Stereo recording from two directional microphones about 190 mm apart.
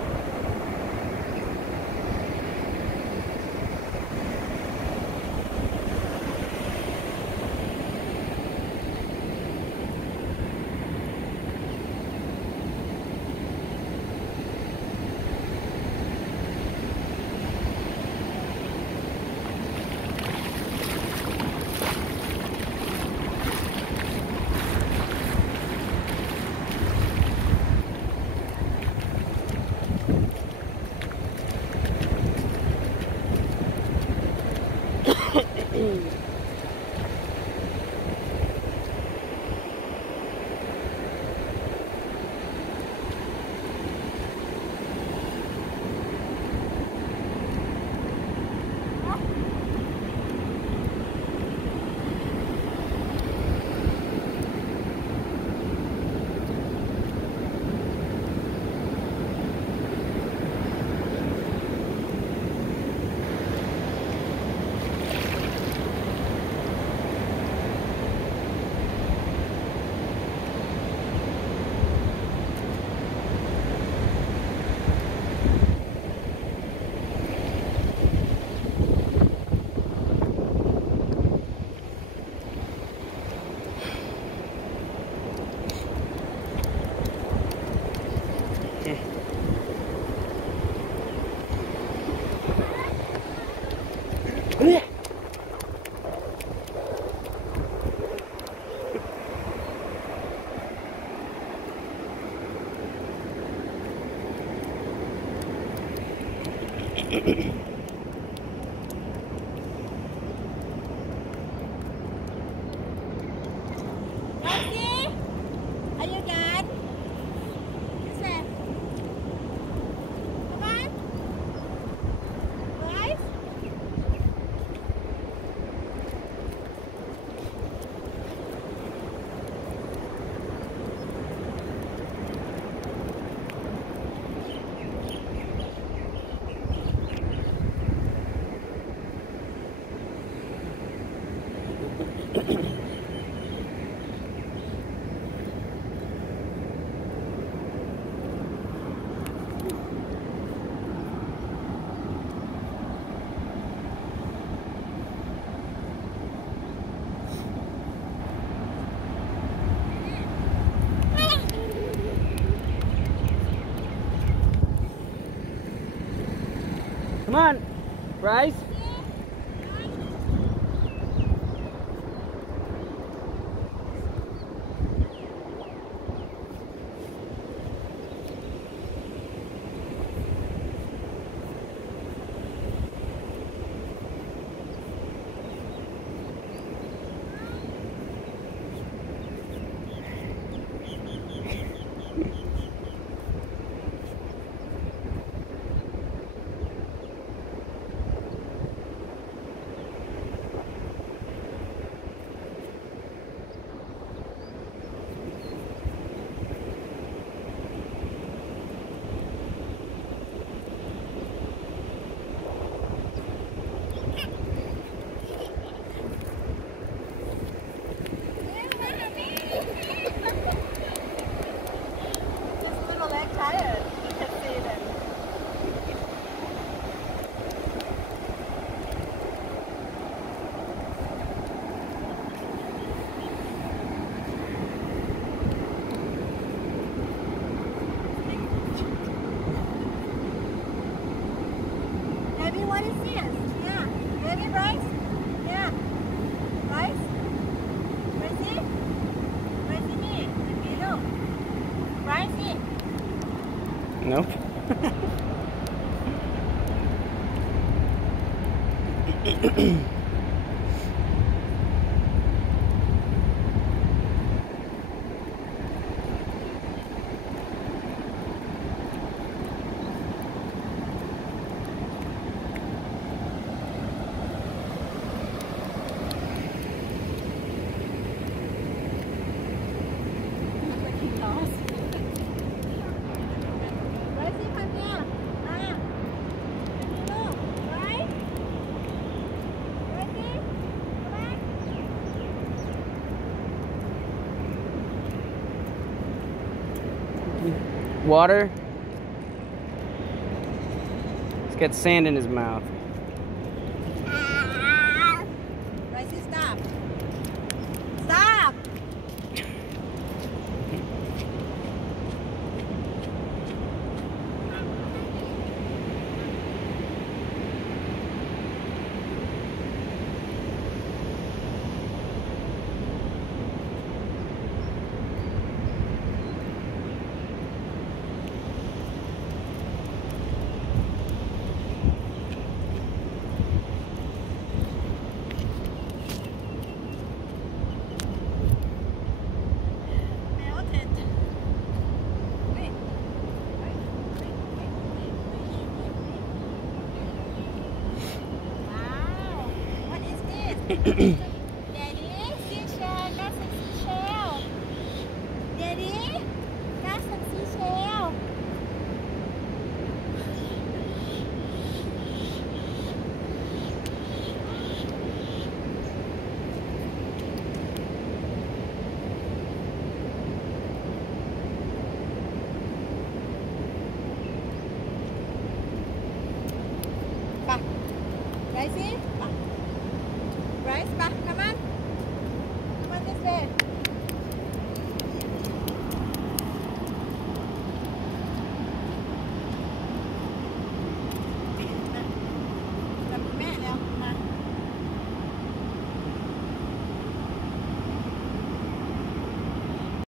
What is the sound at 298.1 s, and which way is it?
Speech, centre (ahead or behind).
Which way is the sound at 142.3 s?
20° right (ahead or behind).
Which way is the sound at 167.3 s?
25° right (ahead or behind).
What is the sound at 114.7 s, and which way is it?
Vehicle, 30° left (ahead or behind).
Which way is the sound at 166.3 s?
55° left (ahead or behind).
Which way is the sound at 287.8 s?
20° left (ahead or behind).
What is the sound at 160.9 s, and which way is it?
Honk, 10° left (ahead or behind).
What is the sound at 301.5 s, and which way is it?
Speech, centre (ahead or behind).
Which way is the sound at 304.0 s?
5° left (ahead or behind).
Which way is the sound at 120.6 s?
45° left (ahead or behind).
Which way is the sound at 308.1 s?
45° right (ahead or behind).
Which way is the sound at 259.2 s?
15° right (ahead or behind).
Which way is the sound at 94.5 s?
15° right (ahead or behind).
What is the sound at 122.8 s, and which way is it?
Vehicle, 35° left (ahead or behind).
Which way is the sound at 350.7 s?
5° right (ahead or behind).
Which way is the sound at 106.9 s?
10° right (ahead or behind).